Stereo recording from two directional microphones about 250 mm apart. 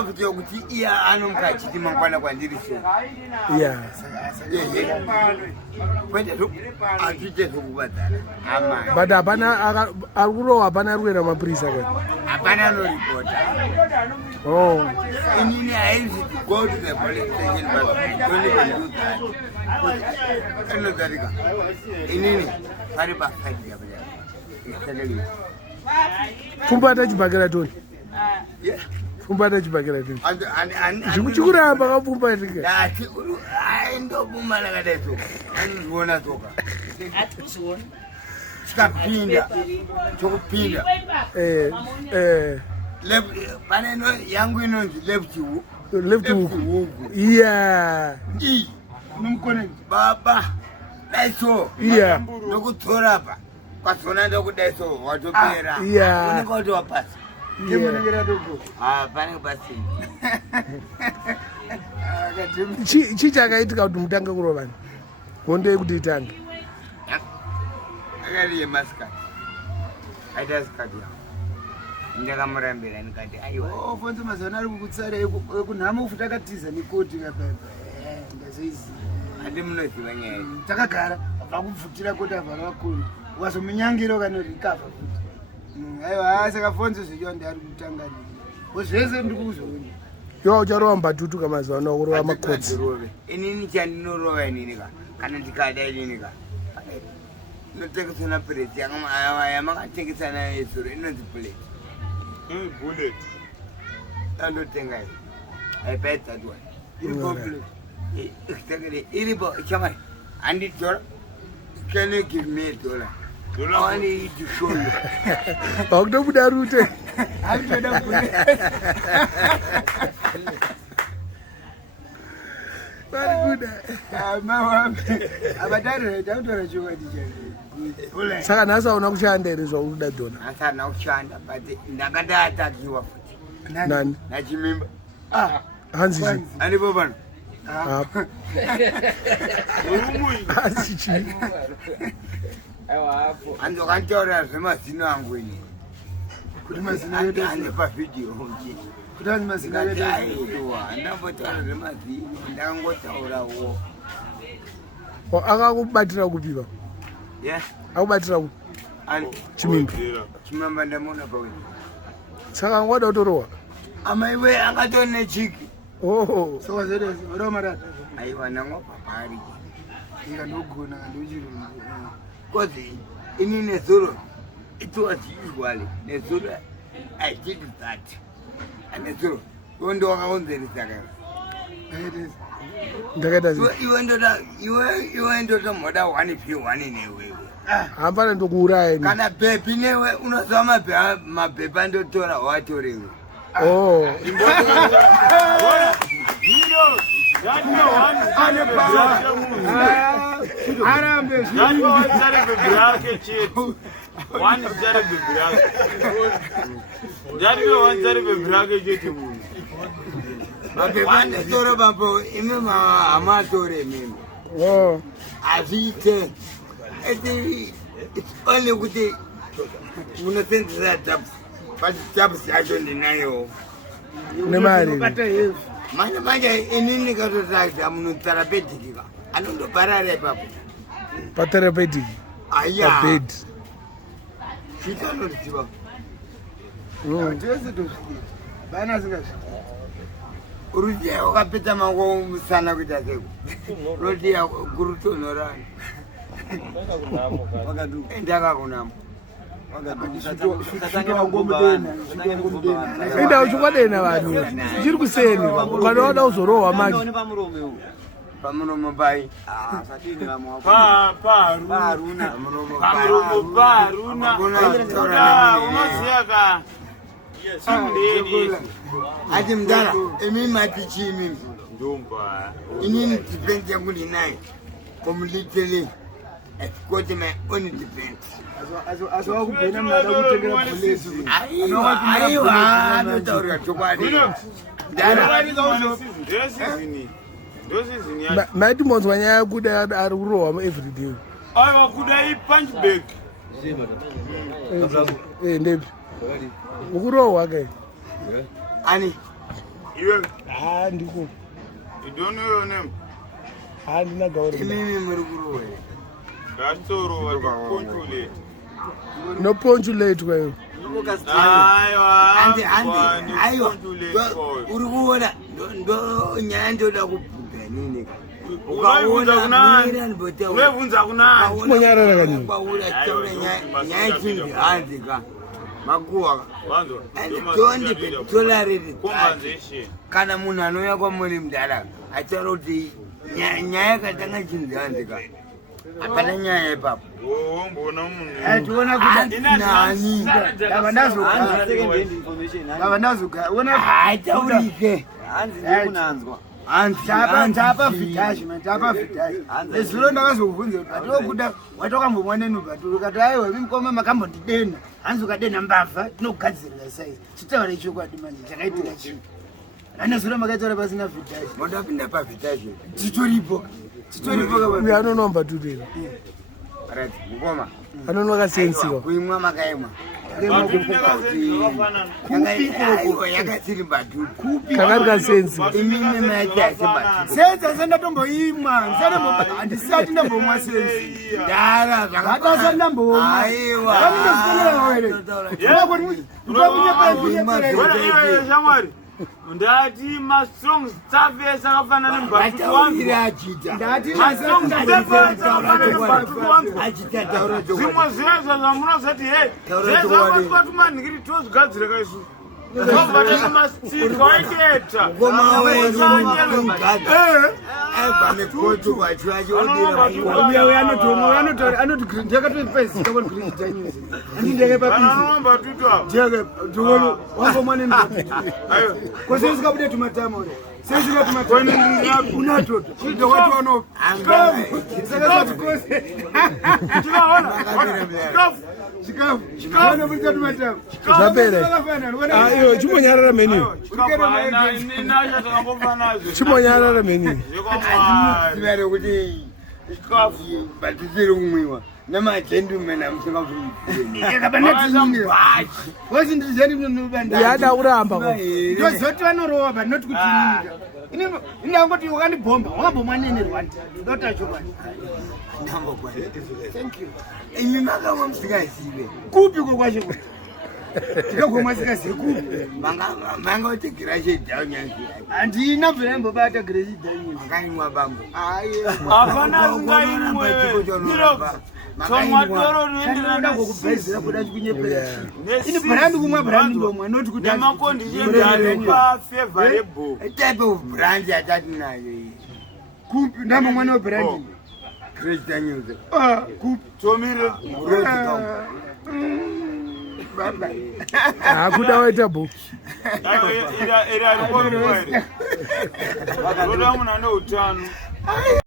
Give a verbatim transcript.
ukuthi iya anomkathi timangwana kwandirisho yeah yeah kwende lo atite ukubadala ama bada abana akulo abana ruwena maprisa ke abana no report oh inini aizi go to the police station but don't even do that kana darika inini pari ba fight ya bya iseleli kumbata chibagera toni yeah kumbata chibagera toni and and zikuchukura aba kapumbata ke ati ai ndo bumala kadeto anizona toka atusiona skapinda chokupinda eh eh left baneno yangu inonzi left you left you yeah i numkone baba daiso yeah nokutora apa kwasona ndokudaiso watopera yeah unenge watopasa kemunengera doko ah pane basi chi chi chakaitika kuti mutanga kurovana honde kuti itanga akari maska aita skadia ndakamurambira nikati aiwa oh fonzo mazana ari kukutsara kunhama ufuta katiza nikoti ngapa eh ndazoizi andi munoziva nyaya takagara vakubvutira kuti avara vakuru wazomunyangiro kana rikafa futi aiwa asaka fonzo zviyo ndari kutanga ni wozvese ndikuzoona yo ucharova mbatutu kamazuva ano kurova makotsi inini chandinorova inini ka kana ndikada inini ka notekesana plate yamakatekesana yesoro inonzi plate mm bullet andotenga I bet that one iri complete ikitagere iri bo chamai andi dollar can you give me a dollar dollar only to show you ogdo budarute agdo budarute very good mama abadare dautora chuka dijani saka nasa una kushanda iri zvokuda dona asa na kushanda but ndakada atakiwa futi nani nachimimba ah hanzi ani bobana ah umui asichi aiwa hapo ando kantora zvemazino angu ini kuti mazino yedu ane pa video honji kuti mazino yedu aiwa ndambotaura zvemazino ndangotaurawo o akakubatira kupiva yeah akubatira ku ani chimimba chimamba ndamona pawe saka ngoda utorowa amaiwe angatone chiki oh so wazede romara aiwa nango papari inga nogona ndochirungu kozi ini nezoro it was usually nezoro I did that and nezoro wondo wakaonzerisa kana it is ndakada zi iwe ndoda iwe iwe ndoda moda one p one newe hapana ndokuuraya ni kana baby newe unozwa mabe mabepa ndotora watorewe oh hero Daniel one ane power arambe Daniel one zare bebrake chetu one zare bebrake Daniel one zare bebrake chetu mu mabe bande toro bambo imema amatore mimi oh azite eti it's only with the una sense that job but jobs I don't deny you nemari manje manje inini kato taxa muno therapeutic ka anondo parare papo pa therapeutic aya bed shitano ndiba no jesu to bana singa uruje okapeta mango musana kuita seko rodi ya guruto norani ndaka kunamo wakadu ndaka kunamo ida uchukwadena vanhu chiri kuseni ukanoda uzorowa manje pamuromo pai ah sadini vamwa pa pa paruna pamuromo paruna unoziya ka Yes, ati mdala, emi matichi mimi. Ndumpa. Ini ni depend ya kuli nai. Community kote me oni depend. Aso aso wako bena mnada kutegera polisi. Aiwa, aiwa, ndotori atobadi. Dara ni gawo. Yes, ni. Those is in ya. Na itu mo twanya kuda aruro am every day. Aiwa kuda I punch bag. Eh, ndebe. Ukuro wake. Ani. You ah ndiko. You don't know your name. Ah ndina gawo. Mimi muruguro we. Kasoro wa ponchulate. No ponchulate we. Aiwa. Andi andi. Aiwa. Urugura ndo nyando la kupuga nini. Ukaona kuna nbote. Wewe vunza kuna. Monyara la kanyo. Baula chore nya nyachindi andika. Makuwa bando tonde tolerate kana munhu anoya kwa muri mdala acharoti nyaya katanga chinzandika apana nyaya ipapo oh mbona munhu ationa kuti nani baba ndazoka second information baba ndazoka ona haitaurike hanzi nekunanzwa hanzi chapa chapa fitashi chapa fitashi ezilo ndakazokuvunza atokuda watokambomwa nenu batuka tayo mimkoma makambo ndidena hanzi ukadena mbava tinogadzirira sai chitaura ichokwadi manje chakaitika chini ana zuro makaitaura pasina fitashi mondapinda pafitashi titoripo titoripo uyu anonomba tudera right ngoma anonoka sensiwa kuimwa makaimwa kakari sensi imimi maitasi sensi asenda tomboimwa andisati ndambomwa sensi dara zvakatasa ndambomwa aiwa shamwari ndati ma songs tave sakafana nembatu wangu ndati ma songs tave sakafana nembatu wangu zimwe ziraza zamuna zati hey zeza watu manigiri tozigadzira kaisu zovata nemastika waiketa ngoma wenyanyelo Eba mekoto kwa chuaji odira komia we anotomo anotori anoti ndeka twenty-five kabon green Chinese ani ndeke papi namba tutwa jege tuwono wako mwana ndo ayo kwa sisi kabude tumatamo re sisi ka tumatamo unatoto shida watu wano sasa tukose tunaona Shikafu, shikafu na mtu tumatamo. Zabere. Ah, yo, chimo nyarara menu. Na ninaje tukapomba nazo. Chimo nyarara menu. Zibere kuti shikafu batizira umwiwa. Nama gentleman amsinga kuti. Yakabana tini. Wasi ndizeni mnu banda. Yada uramba ko. Yo zoti vanorowa but not kuti nini. Ini ina ngoti ukani bomba. Wabomwa nene Rwanda. Dota chobani. Ndambo kwa. Thank you. Imi maka mamsikasibe. Kupi kwa kwacho. Tika kwa masikasibe kupi. Manga manga wote kirashe down yanki. Andi ina vembo bata kirashe down. Makani mwa bambo. Aye. Apana ngaimwe. Niro. Somwa doro nuendera na kukubezera kuda chikunyepeshi. Ini brand kumwa brand ngomwe not kuti. Nema condition ya favorable. A type of brand atati nayo. Kupi ndama mwana wa brand. Crazy Daniels. Ah, kupi. Tomire. Baba. Ah, kuda waita bo. Era era alikuwa mbaya. Ndio mna ndo utano.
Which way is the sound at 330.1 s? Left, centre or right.
Centre.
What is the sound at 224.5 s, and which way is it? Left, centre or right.
Speech, centre.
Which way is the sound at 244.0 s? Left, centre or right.
Centre.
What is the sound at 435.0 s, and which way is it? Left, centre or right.
A man's voice, centre.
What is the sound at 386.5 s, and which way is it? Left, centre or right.
A man's voice, centre.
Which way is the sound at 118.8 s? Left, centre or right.
Centre.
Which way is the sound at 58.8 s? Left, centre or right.
Centre.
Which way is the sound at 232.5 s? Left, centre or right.
Centre.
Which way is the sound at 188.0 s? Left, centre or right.
Centre.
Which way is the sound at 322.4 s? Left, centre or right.
Centre.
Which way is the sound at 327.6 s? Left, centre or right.
Centre.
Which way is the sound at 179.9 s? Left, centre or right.
Centre.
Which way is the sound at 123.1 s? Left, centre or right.
Centre.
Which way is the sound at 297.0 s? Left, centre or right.
Centre.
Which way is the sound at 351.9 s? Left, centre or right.
Centre.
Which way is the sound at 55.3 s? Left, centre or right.
Centre.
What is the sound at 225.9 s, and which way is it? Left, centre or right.
A man's voice, centre.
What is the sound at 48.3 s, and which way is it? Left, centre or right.
A man's voice, centre.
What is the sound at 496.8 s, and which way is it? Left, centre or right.
A man's voice, left.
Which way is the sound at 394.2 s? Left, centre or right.
Centre.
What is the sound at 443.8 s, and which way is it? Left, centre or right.
Speech, centre.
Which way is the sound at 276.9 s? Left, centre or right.
Centre.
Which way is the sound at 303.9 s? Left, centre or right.
Left.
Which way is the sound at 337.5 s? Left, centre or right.
Left.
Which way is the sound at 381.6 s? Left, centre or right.
Centre.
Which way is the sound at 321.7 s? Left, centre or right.
Left.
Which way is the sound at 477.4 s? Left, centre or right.
Centre.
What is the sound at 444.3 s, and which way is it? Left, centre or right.
Speech, centre.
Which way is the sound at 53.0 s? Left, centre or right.
Centre.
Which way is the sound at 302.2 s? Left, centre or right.
Centre.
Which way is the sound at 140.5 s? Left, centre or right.
Centre.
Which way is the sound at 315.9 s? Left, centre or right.
Centre.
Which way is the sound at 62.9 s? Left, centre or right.
Centre.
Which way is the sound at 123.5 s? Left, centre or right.
Centre.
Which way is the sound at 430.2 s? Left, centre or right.
Centre.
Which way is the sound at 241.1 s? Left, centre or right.
Centre.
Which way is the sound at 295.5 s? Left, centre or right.
Centre.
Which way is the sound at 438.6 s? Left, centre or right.
Centre.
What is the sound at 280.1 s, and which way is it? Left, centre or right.
Speech, left.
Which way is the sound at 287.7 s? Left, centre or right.
Left.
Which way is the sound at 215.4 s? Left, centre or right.
Centre.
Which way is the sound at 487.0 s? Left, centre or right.
Centre.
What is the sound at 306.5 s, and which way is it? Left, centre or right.
Speech, centre.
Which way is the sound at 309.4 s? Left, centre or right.
Centre.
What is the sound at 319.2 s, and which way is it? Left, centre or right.
Speech, centre.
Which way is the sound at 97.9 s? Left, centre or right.
Centre.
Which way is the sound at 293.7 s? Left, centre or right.
Left.